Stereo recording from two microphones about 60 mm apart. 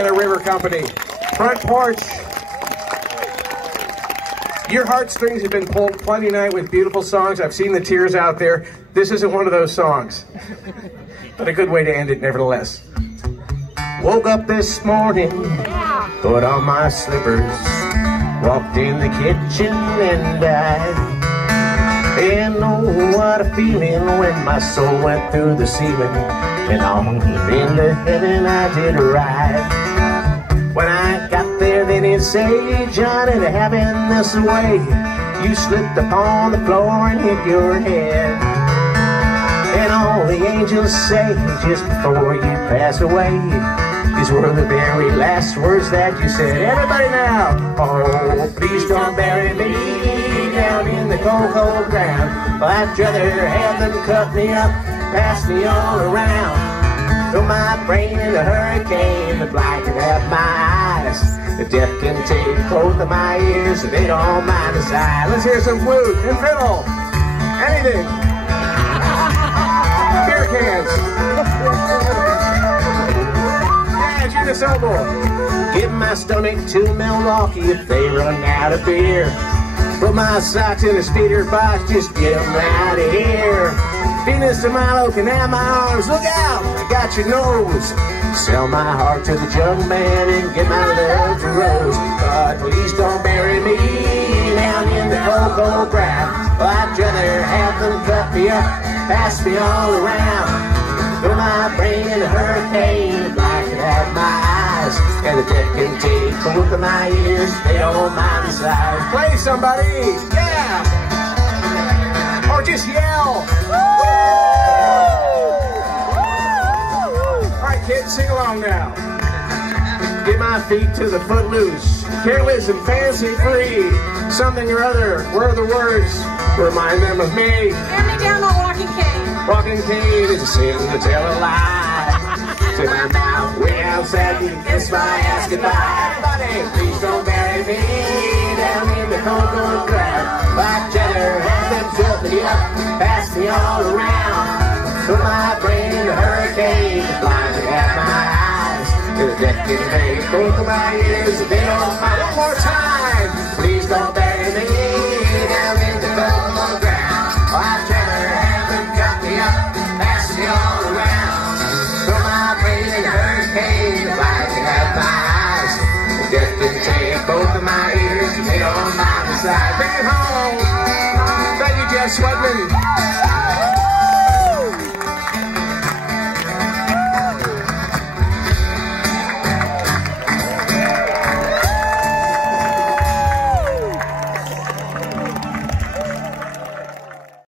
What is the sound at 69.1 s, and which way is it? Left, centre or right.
Music, right.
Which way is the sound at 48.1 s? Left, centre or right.
Right.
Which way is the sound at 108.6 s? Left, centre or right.
Right.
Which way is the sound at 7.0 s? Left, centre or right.
Centre.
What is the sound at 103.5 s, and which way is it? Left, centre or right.
Music, right.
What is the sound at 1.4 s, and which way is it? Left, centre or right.
A man's voice, right.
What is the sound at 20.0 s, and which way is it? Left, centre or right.
A man's voice, right.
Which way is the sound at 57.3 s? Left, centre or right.
Right.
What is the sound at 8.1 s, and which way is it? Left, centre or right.
A man's voice, right.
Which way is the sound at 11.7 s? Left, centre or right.
Centre.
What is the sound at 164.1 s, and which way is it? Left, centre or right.
Music, right.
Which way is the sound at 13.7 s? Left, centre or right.
Right.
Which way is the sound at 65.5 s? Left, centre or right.
Centre.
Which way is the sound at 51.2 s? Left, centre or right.
Right.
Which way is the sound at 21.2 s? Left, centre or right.
Right.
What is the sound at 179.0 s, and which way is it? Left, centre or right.
Music, right.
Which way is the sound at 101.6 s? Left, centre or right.
Right.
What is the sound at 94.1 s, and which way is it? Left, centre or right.
Music, right.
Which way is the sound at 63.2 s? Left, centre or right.
Centre.